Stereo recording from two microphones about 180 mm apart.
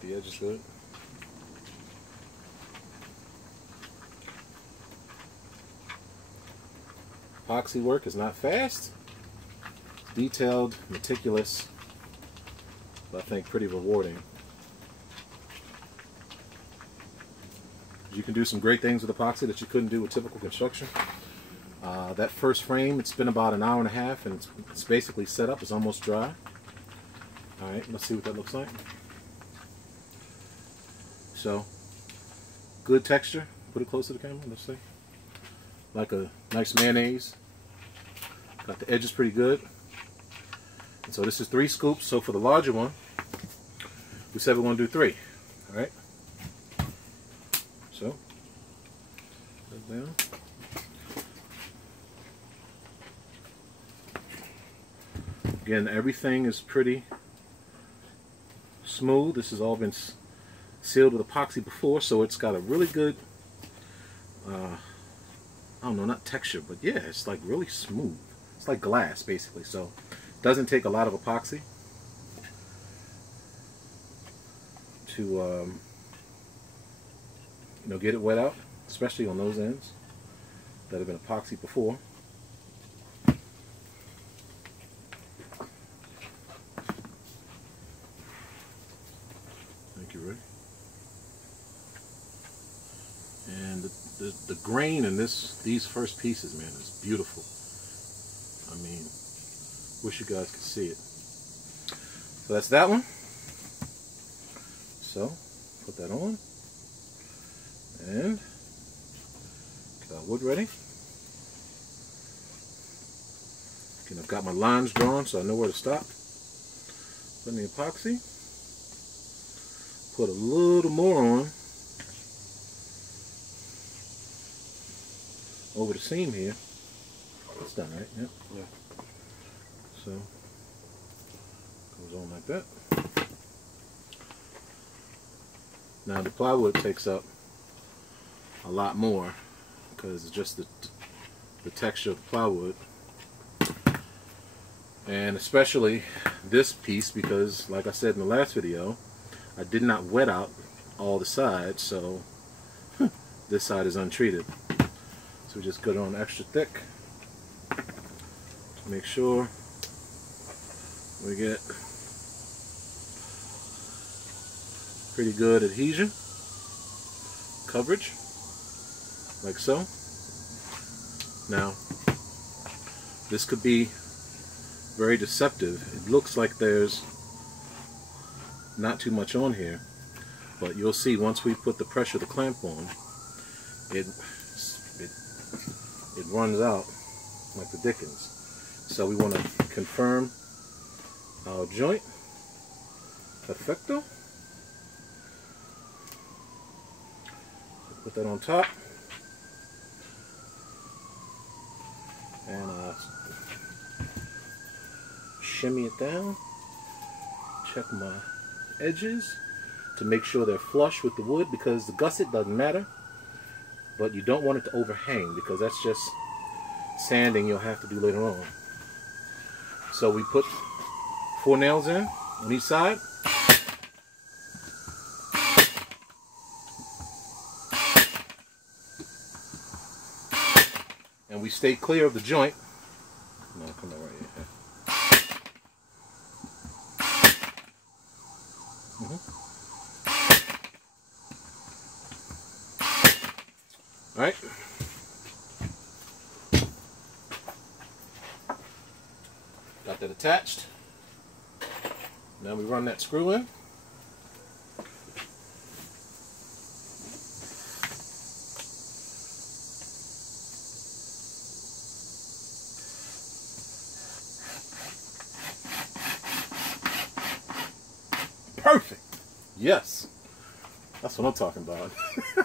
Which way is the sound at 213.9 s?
10° right (ahead or behind).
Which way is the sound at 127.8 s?
15° right (ahead or behind).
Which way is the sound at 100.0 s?
5° right (ahead or behind).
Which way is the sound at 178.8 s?
5° left (ahead or behind).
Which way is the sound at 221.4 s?
5° right (ahead or behind).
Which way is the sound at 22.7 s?
20° left (ahead or behind).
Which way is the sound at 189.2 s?
10° right (ahead or behind).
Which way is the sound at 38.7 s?
20° left (ahead or behind).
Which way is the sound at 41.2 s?
15° left (ahead or behind).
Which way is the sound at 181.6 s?
Centre (ahead or behind).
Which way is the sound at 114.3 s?
Centre (ahead or behind).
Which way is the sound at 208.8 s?
10° right (ahead or behind).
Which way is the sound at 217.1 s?
10° right (ahead or behind).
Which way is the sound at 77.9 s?
10° right (ahead or behind).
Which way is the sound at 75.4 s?
10° right (ahead or behind).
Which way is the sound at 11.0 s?
20° left (ahead or behind).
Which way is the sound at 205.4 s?
10° right (ahead or behind).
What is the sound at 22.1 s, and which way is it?
Speech, 20° left (ahead or behind).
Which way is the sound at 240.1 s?
10° right (ahead or behind).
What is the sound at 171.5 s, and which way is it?
Insect, centre (ahead or behind).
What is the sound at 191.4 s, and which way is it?
Speech, 15° right (ahead or behind).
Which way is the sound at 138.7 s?
Centre (ahead or behind).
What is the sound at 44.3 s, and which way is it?
Speech, 15° left (ahead or behind).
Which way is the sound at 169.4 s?
Centre (ahead or behind).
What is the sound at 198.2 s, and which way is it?
Speech, 15° right (ahead or behind).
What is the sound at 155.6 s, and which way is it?
Speech, 10° right (ahead or behind).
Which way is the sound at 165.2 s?
5° right (ahead or behind).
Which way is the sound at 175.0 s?
Centre (ahead or behind).